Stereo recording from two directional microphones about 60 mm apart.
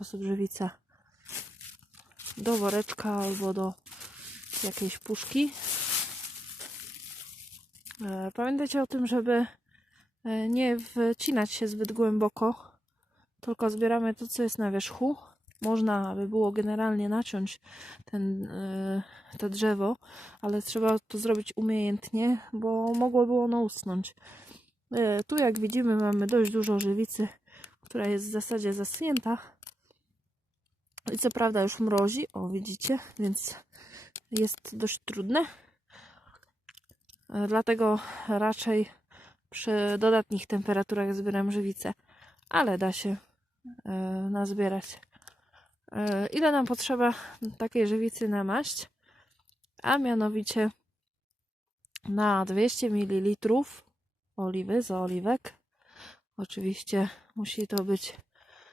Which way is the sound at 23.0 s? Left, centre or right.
Right.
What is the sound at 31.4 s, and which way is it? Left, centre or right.
Speech, right.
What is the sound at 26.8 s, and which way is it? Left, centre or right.
Speech, right.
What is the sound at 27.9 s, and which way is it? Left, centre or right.
Speech, right.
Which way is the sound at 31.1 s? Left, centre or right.
Right.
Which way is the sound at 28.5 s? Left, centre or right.
Right.